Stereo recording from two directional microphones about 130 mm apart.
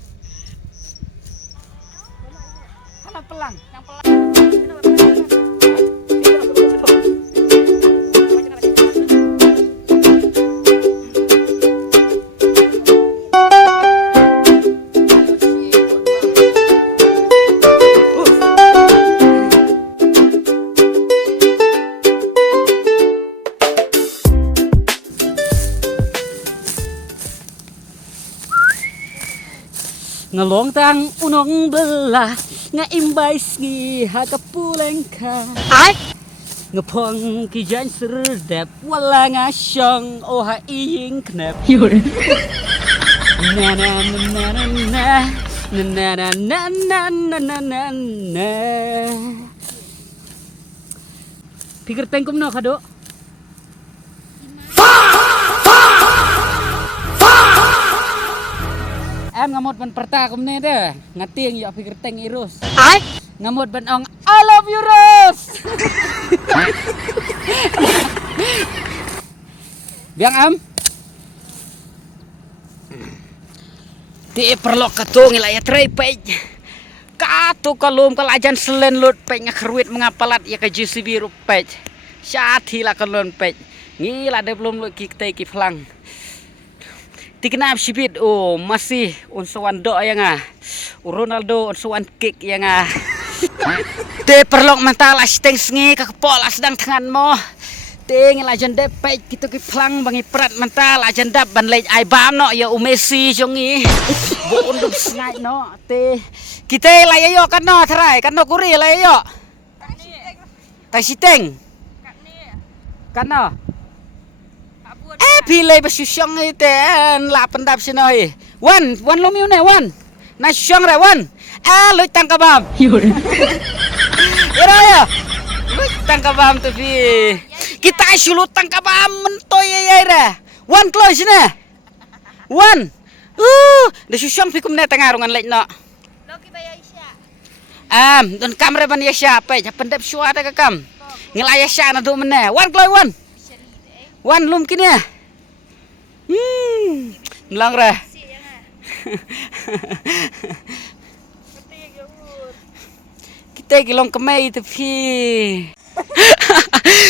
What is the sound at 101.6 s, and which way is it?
Speech, 5° right (ahead or behind).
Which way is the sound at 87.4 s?
Centre (ahead or behind).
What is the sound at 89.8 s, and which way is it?
Speech, 5° right (ahead or behind).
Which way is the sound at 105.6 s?
35° left (ahead or behind).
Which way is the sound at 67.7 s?
Centre (ahead or behind).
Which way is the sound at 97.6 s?
15° left (ahead or behind).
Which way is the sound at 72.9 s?
10° left (ahead or behind).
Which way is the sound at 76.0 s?
10° left (ahead or behind).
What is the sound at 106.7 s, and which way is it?
Speech, 10° left (ahead or behind).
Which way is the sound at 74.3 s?
15° right (ahead or behind).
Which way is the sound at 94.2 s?
20° right (ahead or behind).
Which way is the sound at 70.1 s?
25° right (ahead or behind).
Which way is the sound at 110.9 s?
25° left (ahead or behind).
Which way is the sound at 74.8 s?
Centre (ahead or behind).